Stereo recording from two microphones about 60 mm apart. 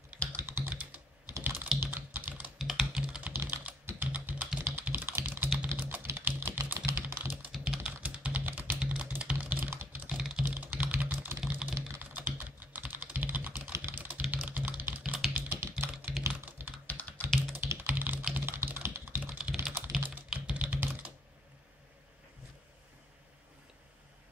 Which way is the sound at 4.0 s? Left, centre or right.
Right.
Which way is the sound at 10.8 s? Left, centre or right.
Right.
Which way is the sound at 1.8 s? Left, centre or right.
Right.